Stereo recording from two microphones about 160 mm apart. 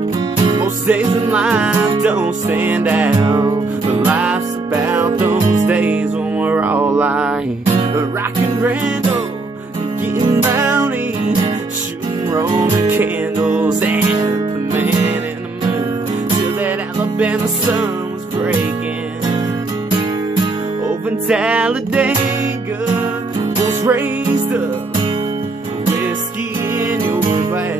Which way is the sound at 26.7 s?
15° right (ahead or behind).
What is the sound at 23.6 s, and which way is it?
Music, 15° right (ahead or behind).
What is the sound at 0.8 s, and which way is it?
Music, 10° right (ahead or behind).